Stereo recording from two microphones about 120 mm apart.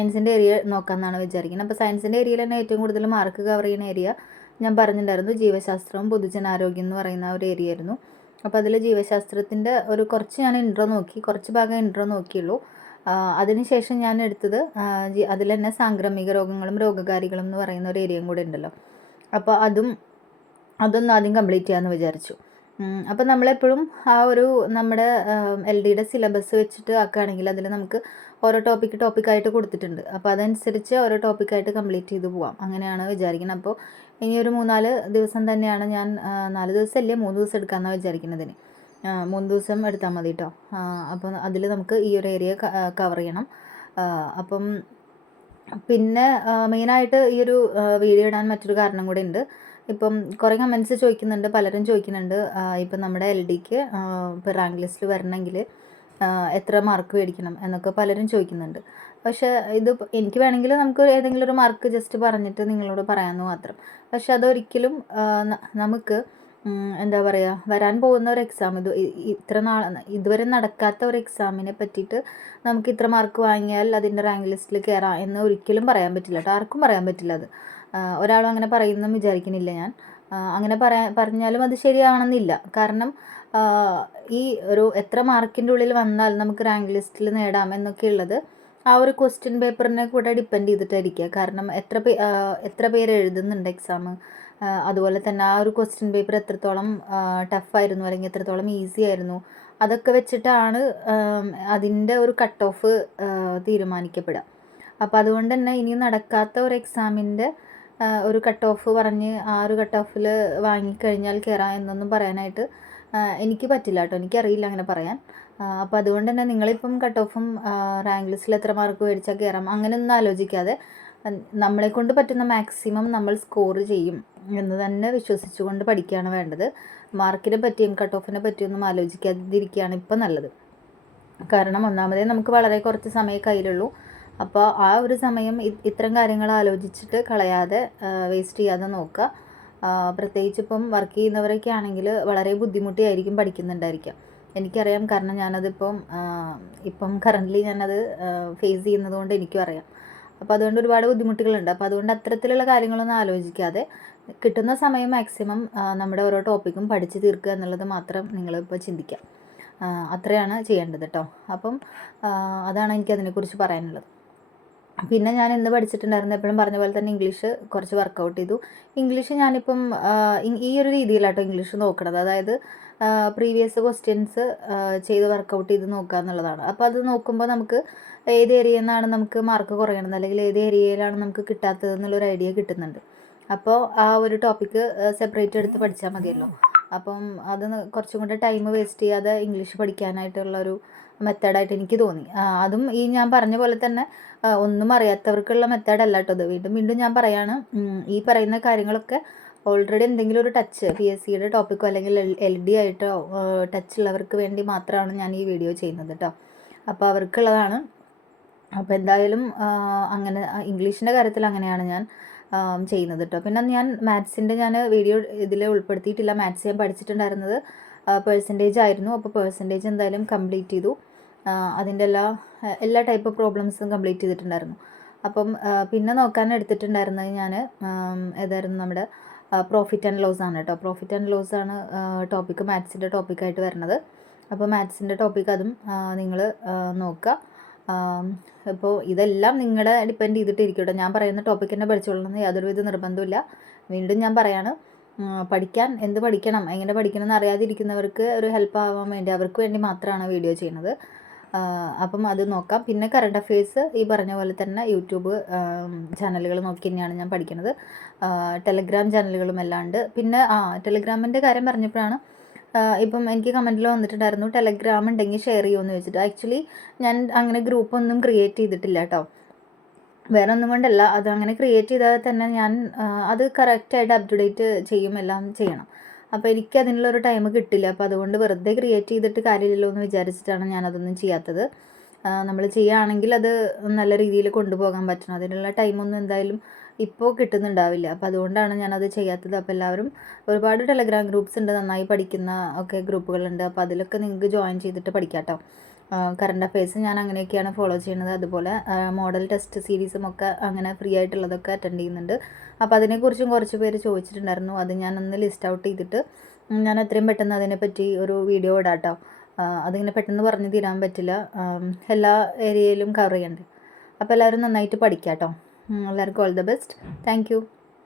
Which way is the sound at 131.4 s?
55° left (ahead or behind).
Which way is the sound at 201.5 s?
60° left (ahead or behind).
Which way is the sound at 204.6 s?
55° left (ahead or behind).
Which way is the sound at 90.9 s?
55° left (ahead or behind).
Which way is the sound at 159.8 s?
60° left (ahead or behind).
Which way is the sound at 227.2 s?
60° left (ahead or behind).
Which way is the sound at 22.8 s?
55° left (ahead or behind).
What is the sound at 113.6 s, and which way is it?
A woman's voice, 55° left (ahead or behind).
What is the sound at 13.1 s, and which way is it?
A woman's voice, 55° left (ahead or behind).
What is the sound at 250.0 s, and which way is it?
A woman's voice, 55° left (ahead or behind).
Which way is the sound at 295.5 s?
60° left (ahead or behind).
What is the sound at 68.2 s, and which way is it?
A woman's voice, 55° left (ahead or behind).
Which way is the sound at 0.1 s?
55° left (ahead or behind).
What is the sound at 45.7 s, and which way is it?
Speech, 50° left (ahead or behind).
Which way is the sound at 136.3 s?
60° left (ahead or behind).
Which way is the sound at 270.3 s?
55° left (ahead or behind).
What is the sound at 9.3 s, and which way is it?
A woman's voice, 60° left (ahead or behind).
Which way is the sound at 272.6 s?
55° left (ahead or behind).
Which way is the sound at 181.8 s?
55° left (ahead or behind).